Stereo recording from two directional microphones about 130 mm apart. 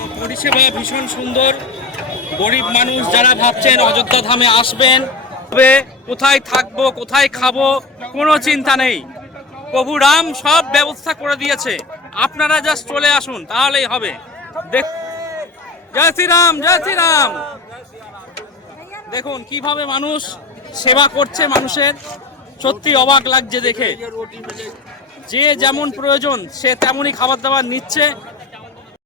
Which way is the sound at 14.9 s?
30° right (ahead or behind).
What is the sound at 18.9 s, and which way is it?
A man's voice, 30° left (ahead or behind).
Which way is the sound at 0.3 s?
90° left.